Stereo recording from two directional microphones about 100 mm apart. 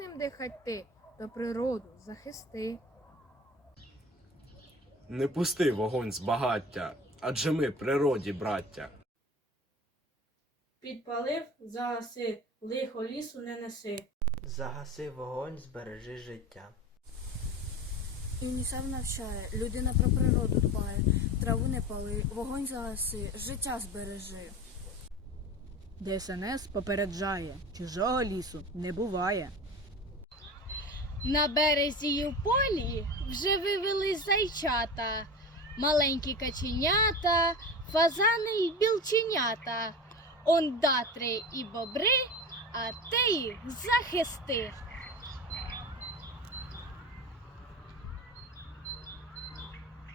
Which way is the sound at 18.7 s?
30° right (ahead or behind).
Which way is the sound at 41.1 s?
35° left (ahead or behind).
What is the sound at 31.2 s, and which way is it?
Speech, 40° left (ahead or behind).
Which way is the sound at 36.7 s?
35° left (ahead or behind).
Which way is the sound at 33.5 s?
40° left (ahead or behind).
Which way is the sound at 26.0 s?
40° right (ahead or behind).